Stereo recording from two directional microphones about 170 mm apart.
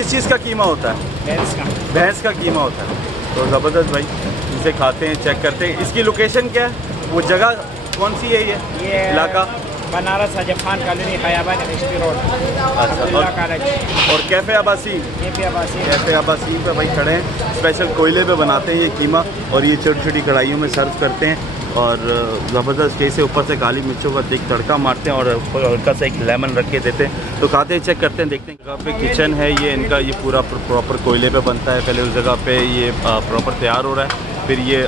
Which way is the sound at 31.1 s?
25° right (ahead or behind).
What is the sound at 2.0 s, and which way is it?
Speech, 15° right (ahead or behind).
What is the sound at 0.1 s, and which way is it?
Speech, 15° right (ahead or behind).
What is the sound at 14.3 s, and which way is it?
Speech, 15° right (ahead or behind).